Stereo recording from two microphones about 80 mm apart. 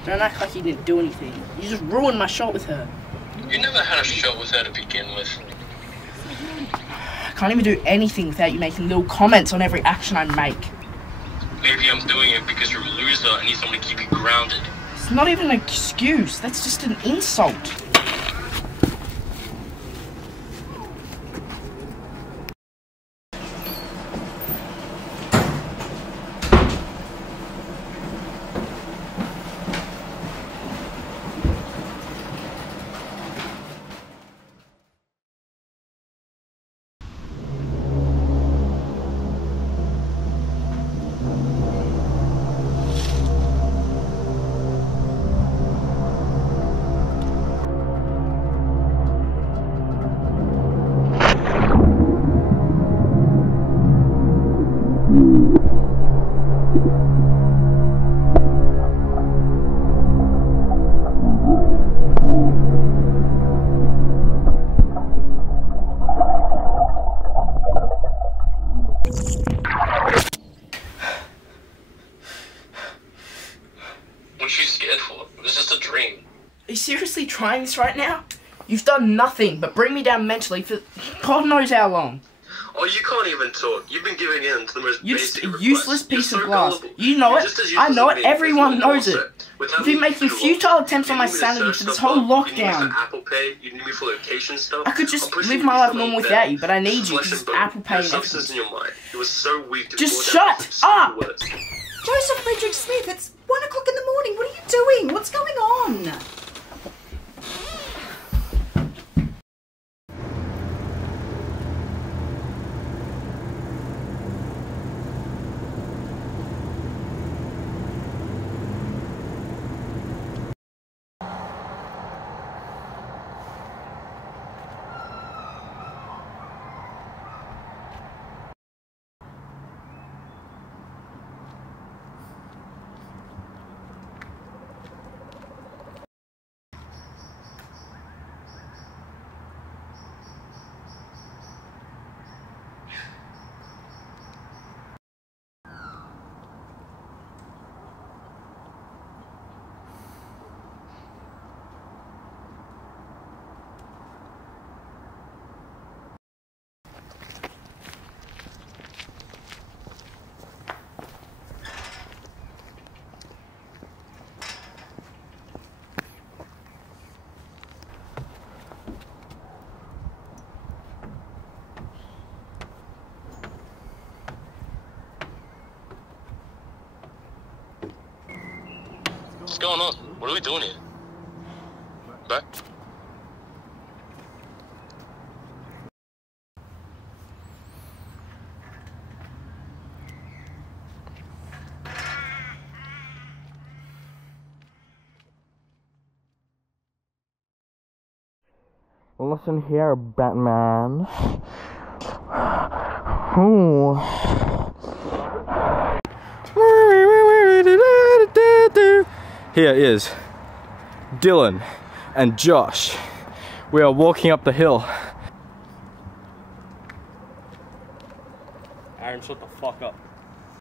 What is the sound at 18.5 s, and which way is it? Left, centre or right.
Walk, left.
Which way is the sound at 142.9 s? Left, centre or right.
Right.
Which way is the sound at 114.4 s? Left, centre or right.
Centre.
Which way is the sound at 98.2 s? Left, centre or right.
Right.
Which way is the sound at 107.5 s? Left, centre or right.
Centre.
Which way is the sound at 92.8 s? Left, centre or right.
Right.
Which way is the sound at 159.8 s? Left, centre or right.
Right.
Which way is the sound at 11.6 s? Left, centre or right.
Centre.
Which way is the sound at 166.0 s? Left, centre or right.
Right.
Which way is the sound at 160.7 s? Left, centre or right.
Centre.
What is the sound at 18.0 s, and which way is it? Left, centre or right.
Skateboard, centre.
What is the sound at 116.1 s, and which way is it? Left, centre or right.
Vehicle, left.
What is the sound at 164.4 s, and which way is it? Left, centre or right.
Mechanisms, centre.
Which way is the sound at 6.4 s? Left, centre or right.
Centre.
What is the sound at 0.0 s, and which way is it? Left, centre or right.
Speech, centre.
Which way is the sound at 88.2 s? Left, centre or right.
Centre.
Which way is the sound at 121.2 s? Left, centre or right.
Right.